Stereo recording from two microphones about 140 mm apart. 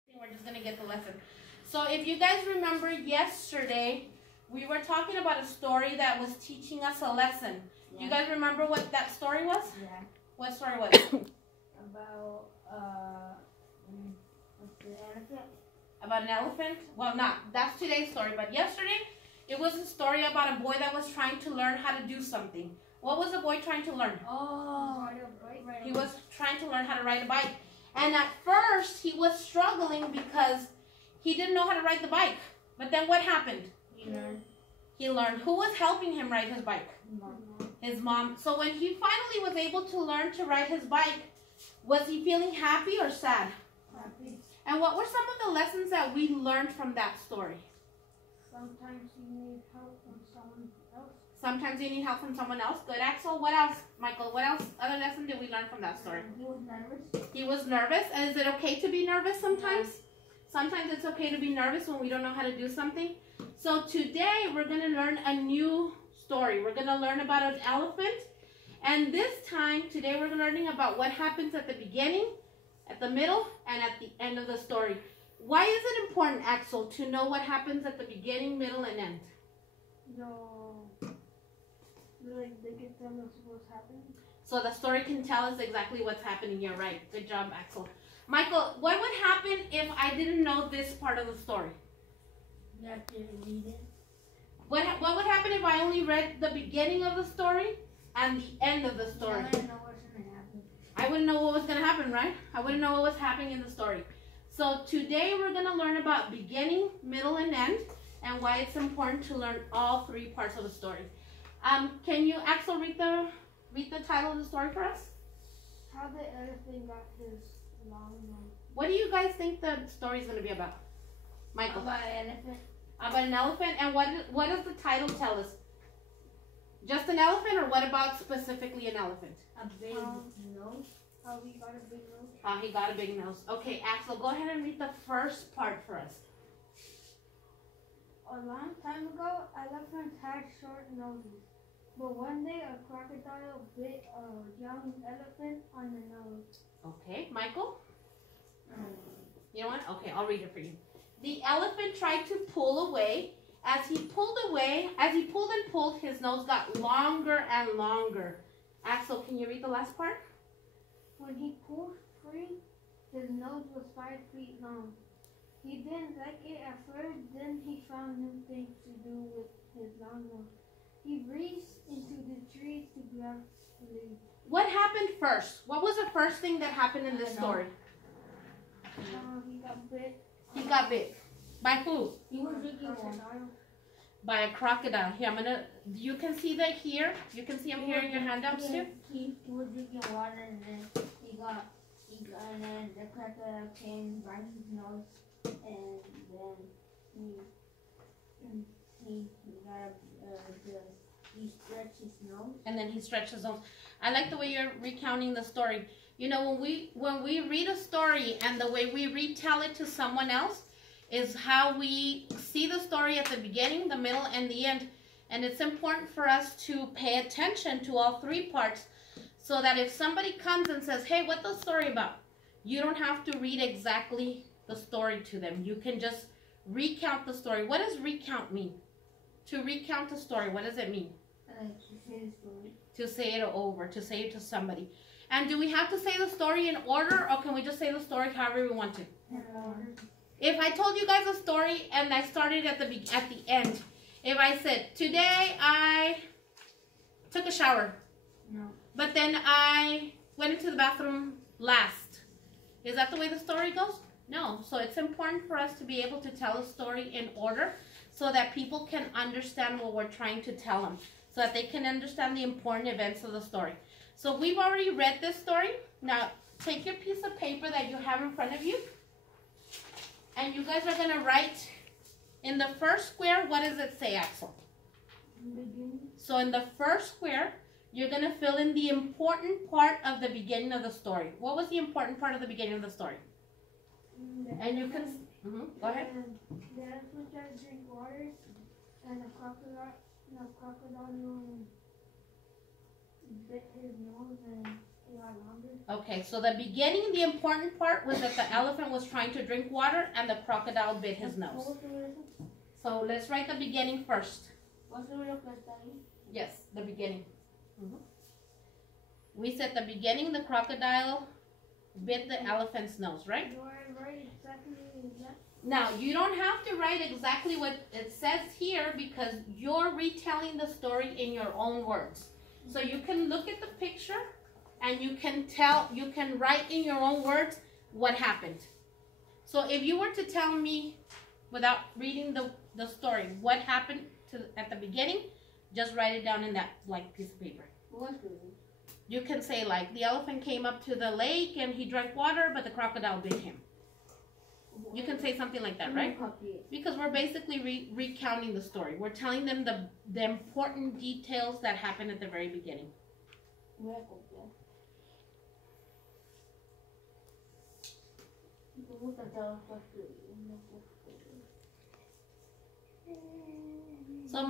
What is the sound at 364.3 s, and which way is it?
A woman's voice, 5° left (ahead or behind).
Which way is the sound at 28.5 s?
5° left (ahead or behind).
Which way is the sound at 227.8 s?
Centre (ahead or behind).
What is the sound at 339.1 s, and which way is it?
A woman's voice, centre (ahead or behind).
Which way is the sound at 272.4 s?
Centre (ahead or behind).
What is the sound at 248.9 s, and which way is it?
Speech, centre (ahead or behind).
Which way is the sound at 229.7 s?
Centre (ahead or behind).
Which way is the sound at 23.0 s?
15° left (ahead or behind).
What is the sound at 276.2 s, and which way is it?
A woman's voice, centre (ahead or behind).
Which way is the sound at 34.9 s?
10° left (ahead or behind).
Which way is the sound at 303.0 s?
Centre (ahead or behind).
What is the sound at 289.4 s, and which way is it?
A woman's voice, centre (ahead or behind).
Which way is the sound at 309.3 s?
Centre (ahead or behind).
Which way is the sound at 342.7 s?
Centre (ahead or behind).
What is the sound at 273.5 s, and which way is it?
A woman's voice, centre (ahead or behind).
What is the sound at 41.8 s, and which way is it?
A woman's voice, 10° right (ahead or behind).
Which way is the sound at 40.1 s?
Centre (ahead or behind).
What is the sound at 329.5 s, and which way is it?
A woman's voice, centre (ahead or behind).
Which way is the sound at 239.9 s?
Centre (ahead or behind).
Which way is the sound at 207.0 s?
Centre (ahead or behind).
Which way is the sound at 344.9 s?
Centre (ahead or behind).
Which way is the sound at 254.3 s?
5° left (ahead or behind).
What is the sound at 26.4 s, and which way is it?
A woman's voice, 10° left (ahead or behind).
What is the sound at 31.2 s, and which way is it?
A woman's voice, 10° left (ahead or behind).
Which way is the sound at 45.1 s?
20° right (ahead or behind).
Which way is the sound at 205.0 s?
Centre (ahead or behind).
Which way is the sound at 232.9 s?
Centre (ahead or behind).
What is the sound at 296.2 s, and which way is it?
A woman's voice, centre (ahead or behind).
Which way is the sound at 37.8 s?
10° left (ahead or behind).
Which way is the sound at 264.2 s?
Centre (ahead or behind).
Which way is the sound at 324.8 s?
5° left (ahead or behind).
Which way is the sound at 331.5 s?
Centre (ahead or behind).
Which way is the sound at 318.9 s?
5° left (ahead or behind).